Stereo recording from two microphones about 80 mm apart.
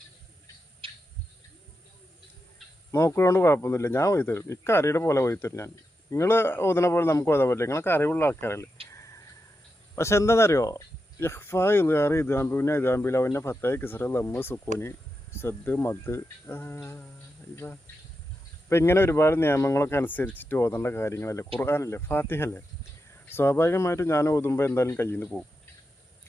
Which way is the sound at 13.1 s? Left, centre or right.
Left.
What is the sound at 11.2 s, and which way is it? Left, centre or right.
Speech, left.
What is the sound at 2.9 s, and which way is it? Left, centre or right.
Speech, left.